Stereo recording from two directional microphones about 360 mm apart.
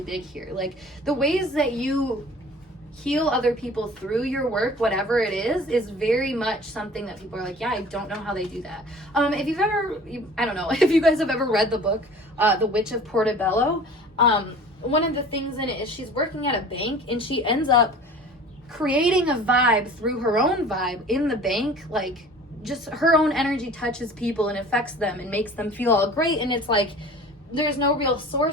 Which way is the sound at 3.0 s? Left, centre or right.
Centre.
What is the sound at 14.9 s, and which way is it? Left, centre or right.
Speech, centre.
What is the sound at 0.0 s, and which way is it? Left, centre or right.
Speech, centre.